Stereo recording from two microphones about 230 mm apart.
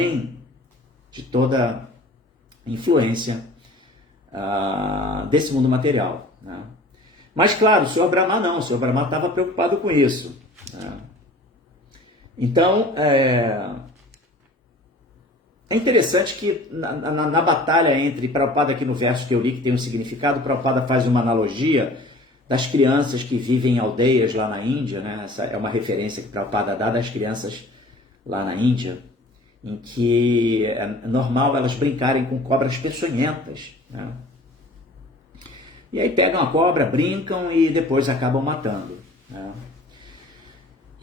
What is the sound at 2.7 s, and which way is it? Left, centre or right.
Speech, right.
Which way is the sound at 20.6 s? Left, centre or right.
Centre.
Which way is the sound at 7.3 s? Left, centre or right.
Centre.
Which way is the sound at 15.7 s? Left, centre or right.
Centre.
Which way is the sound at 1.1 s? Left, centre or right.
Centre.